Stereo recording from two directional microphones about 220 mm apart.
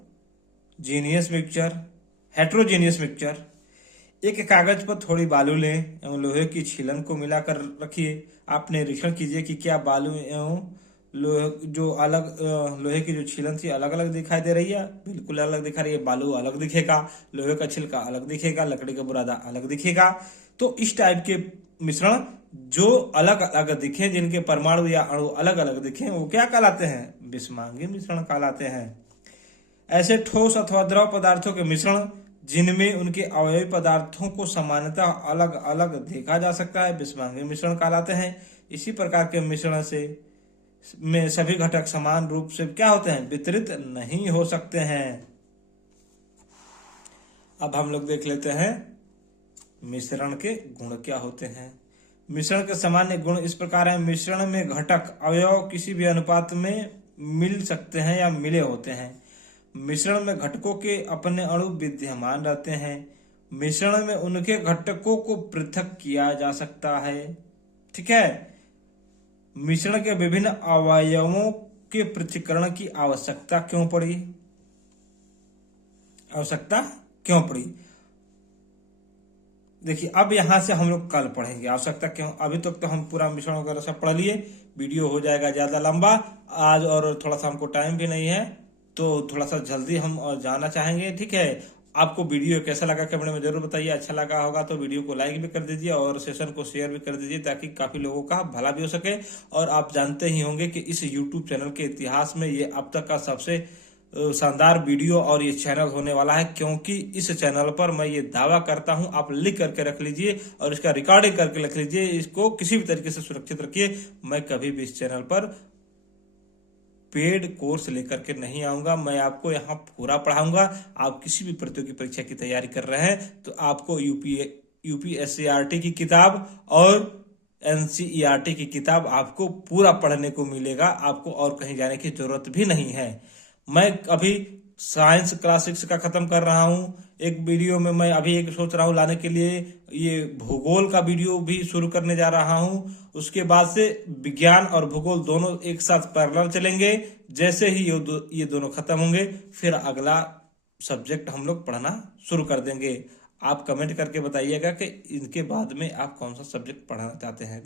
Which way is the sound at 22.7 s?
40° left (ahead or behind).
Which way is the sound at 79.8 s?
35° left (ahead or behind).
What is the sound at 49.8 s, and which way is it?
A man's voice, 35° left (ahead or behind).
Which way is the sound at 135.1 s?
35° left (ahead or behind).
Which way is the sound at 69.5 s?
40° left (ahead or behind).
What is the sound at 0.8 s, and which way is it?
Speech, 35° left (ahead or behind).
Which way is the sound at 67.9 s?
40° left (ahead or behind).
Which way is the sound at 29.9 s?
35° left (ahead or behind).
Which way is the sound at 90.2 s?
35° left (ahead or behind).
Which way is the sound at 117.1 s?
40° left (ahead or behind).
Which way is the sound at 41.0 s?
35° left (ahead or behind).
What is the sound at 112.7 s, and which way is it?
Speech, 40° left (ahead or behind).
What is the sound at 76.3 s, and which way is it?
Speech, 35° left (ahead or behind).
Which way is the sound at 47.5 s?
30° left (ahead or behind).